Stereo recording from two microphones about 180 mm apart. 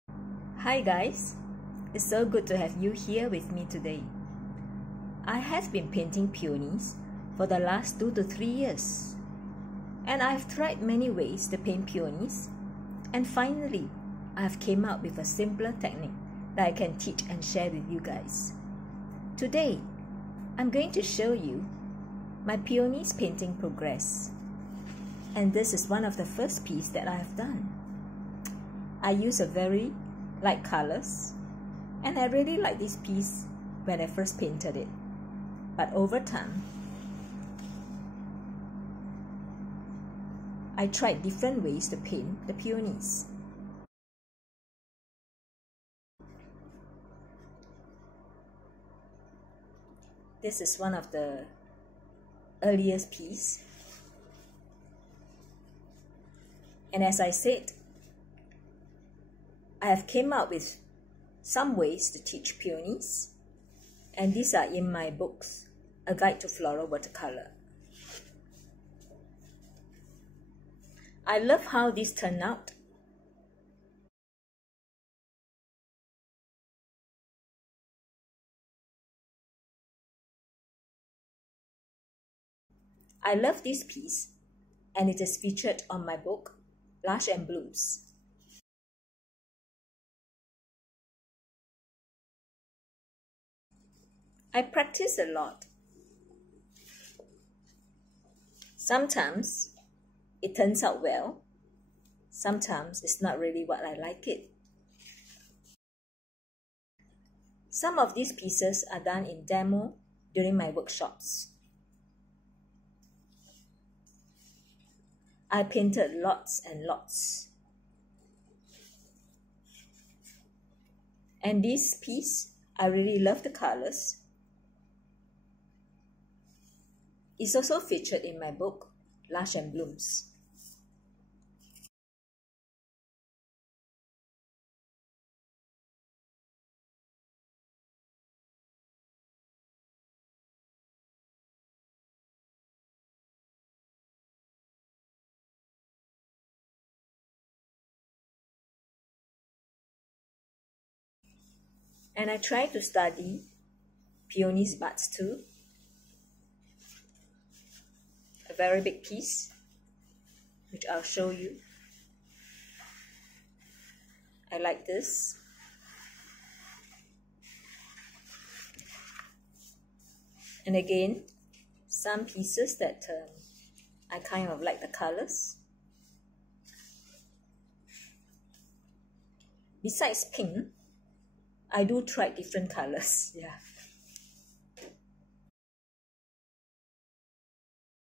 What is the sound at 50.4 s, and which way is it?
A woman's voice, 15° left (ahead or behind).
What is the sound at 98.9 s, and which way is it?
Speech, centre (ahead or behind).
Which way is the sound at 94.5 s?
10° left (ahead or behind).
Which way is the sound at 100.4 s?
10° left (ahead or behind).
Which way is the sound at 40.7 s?
15° left (ahead or behind).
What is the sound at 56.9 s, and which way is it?
A woman's voice, 15° left (ahead or behind).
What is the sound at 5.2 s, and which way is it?
A woman's voice, 10° left (ahead or behind).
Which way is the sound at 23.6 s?
15° left (ahead or behind).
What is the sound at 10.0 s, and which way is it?
A woman's voice, 5° left (ahead or behind).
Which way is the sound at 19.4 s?
10° left (ahead or behind).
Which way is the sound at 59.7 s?
10° left (ahead or behind).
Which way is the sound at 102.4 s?
15° left (ahead or behind).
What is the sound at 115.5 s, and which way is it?
A woman's voice, 15° left (ahead or behind).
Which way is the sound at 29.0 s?
15° left (ahead or behind).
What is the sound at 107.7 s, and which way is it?
A woman's voice, 15° left (ahead or behind).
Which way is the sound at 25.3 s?
15° left (ahead or behind).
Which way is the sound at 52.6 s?
10° left (ahead or behind).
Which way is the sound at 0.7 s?
10° left (ahead or behind).